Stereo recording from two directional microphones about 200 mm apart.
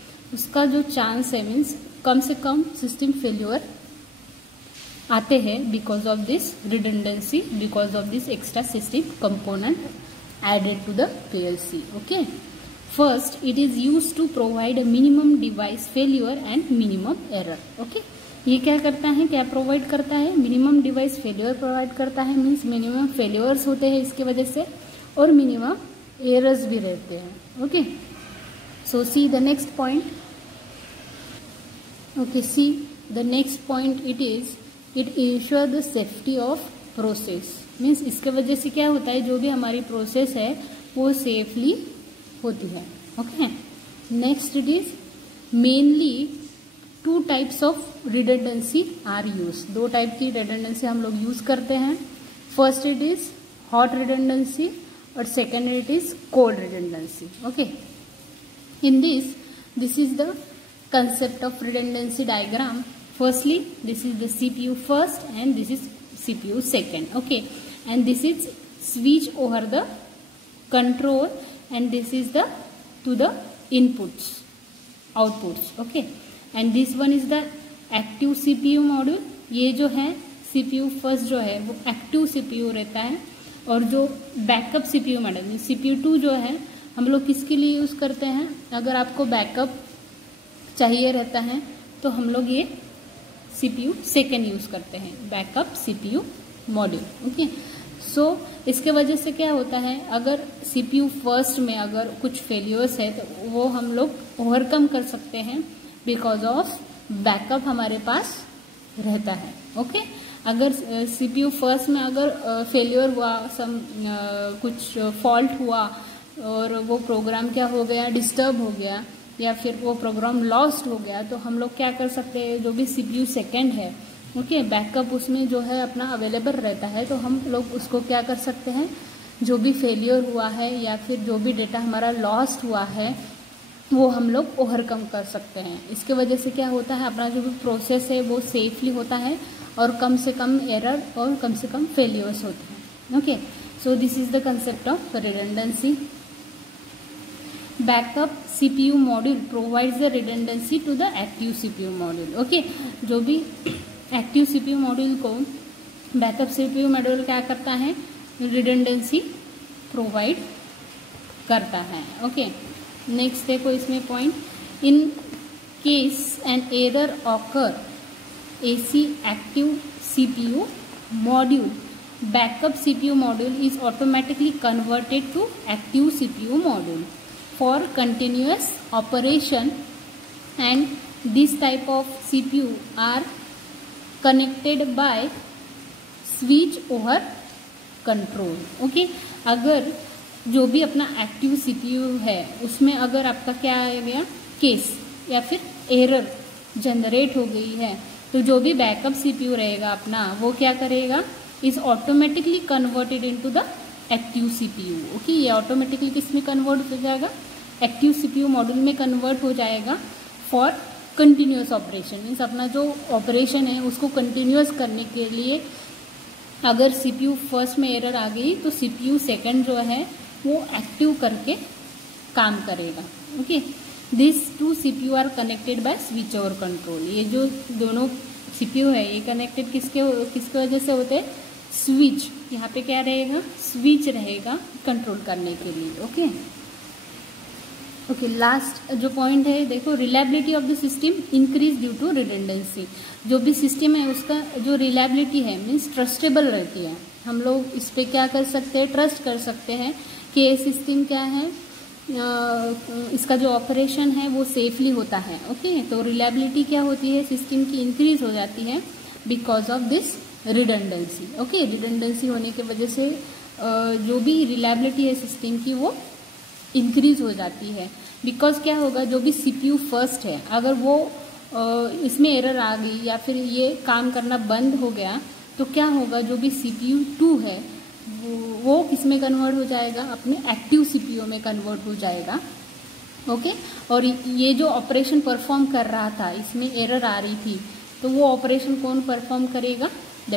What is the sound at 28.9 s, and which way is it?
A woman's voice, 20° left (ahead or behind).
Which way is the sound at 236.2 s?
15° left (ahead or behind).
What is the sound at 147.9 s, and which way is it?
A woman's voice, 25° left (ahead or behind).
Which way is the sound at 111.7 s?
25° left (ahead or behind).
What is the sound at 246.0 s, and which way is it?
A woman's voice, 25° left (ahead or behind).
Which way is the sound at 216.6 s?
30° left (ahead or behind).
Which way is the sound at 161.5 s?
25° left (ahead or behind).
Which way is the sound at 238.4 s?
20° left (ahead or behind).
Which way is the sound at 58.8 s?
20° left (ahead or behind).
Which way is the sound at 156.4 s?
30° left (ahead or behind).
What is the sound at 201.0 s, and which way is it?
A woman's voice, 25° left (ahead or behind).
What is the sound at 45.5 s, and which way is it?
A woman's voice, 20° left (ahead or behind).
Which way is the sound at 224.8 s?
30° left (ahead or behind).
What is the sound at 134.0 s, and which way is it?
A woman's voice, 20° left (ahead or behind).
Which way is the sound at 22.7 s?
25° left (ahead or behind).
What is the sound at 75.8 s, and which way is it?
A woman's voice, 30° left (ahead or behind).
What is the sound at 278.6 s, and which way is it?
A woman's voice, 25° left (ahead or behind).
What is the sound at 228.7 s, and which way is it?
A woman's voice, 30° left (ahead or behind).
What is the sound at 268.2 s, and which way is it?
A woman's voice, 25° left (ahead or behind).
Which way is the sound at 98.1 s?
25° left (ahead or behind).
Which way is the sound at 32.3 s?
20° left (ahead or behind).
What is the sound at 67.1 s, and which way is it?
A woman's voice, 30° left (ahead or behind).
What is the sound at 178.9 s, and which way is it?
A woman's voice, 20° left (ahead or behind).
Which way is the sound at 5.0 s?
25° left (ahead or behind).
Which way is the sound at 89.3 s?
20° left (ahead or behind).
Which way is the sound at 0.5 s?
30° left (ahead or behind).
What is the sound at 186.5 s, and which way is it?
A woman's voice, 20° left (ahead or behind).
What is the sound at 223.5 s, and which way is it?
A woman's voice, 30° left (ahead or behind).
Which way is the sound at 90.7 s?
20° left (ahead or behind).